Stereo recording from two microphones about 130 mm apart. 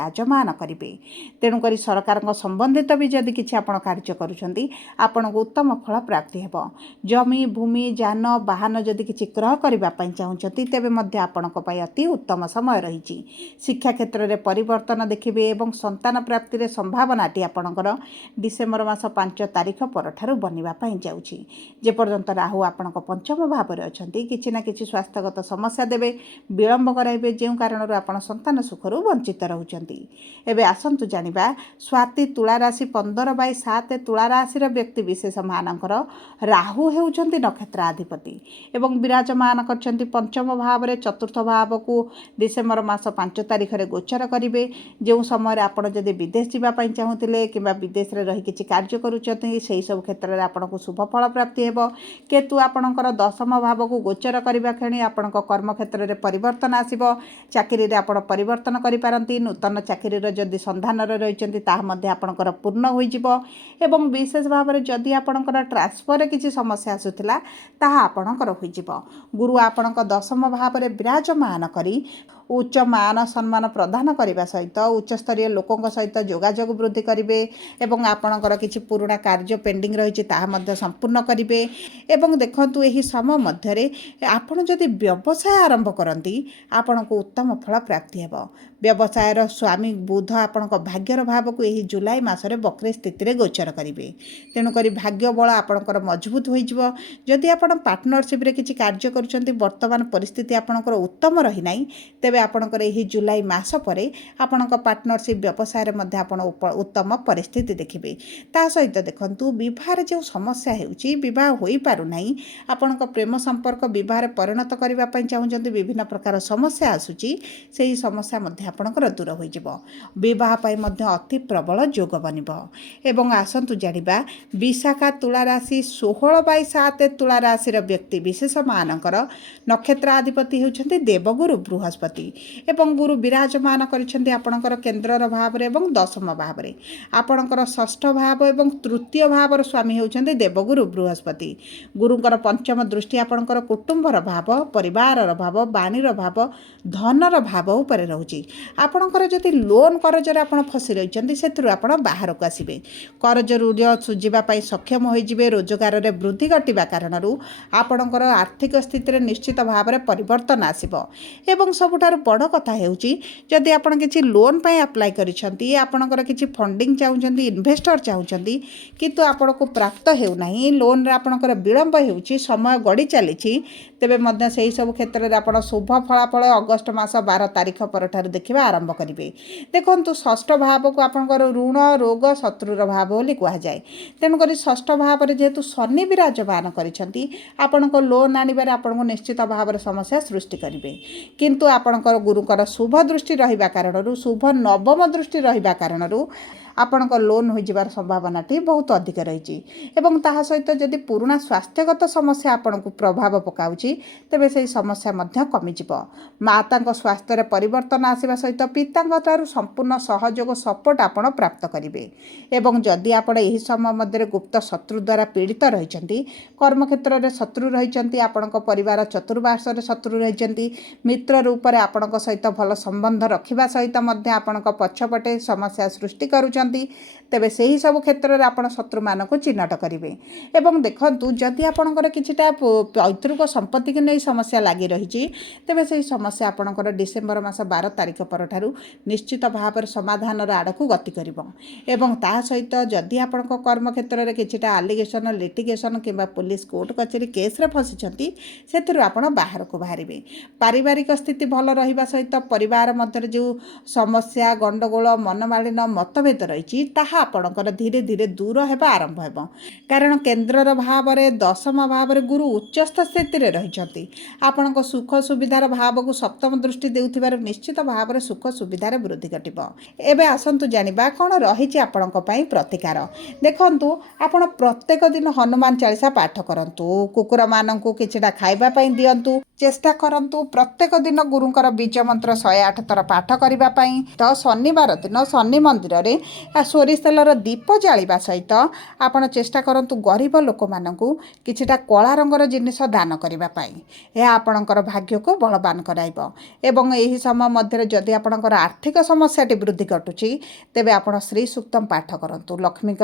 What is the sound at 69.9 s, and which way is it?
A woman's voice, 25° left (ahead or behind).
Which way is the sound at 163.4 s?
85° left.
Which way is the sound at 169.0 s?
45° left (ahead or behind).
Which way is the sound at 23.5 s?
15° left (ahead or behind).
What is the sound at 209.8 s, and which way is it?
Speech, 20° left (ahead or behind).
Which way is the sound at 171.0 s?
60° left (ahead or behind).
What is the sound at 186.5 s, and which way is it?
Speech, 50° left (ahead or behind).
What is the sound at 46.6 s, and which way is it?
A woman's voice, 15° left (ahead or behind).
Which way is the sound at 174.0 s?
50° left (ahead or behind).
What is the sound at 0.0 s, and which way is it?
Speech, 15° left (ahead or behind).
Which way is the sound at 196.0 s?
30° left (ahead or behind).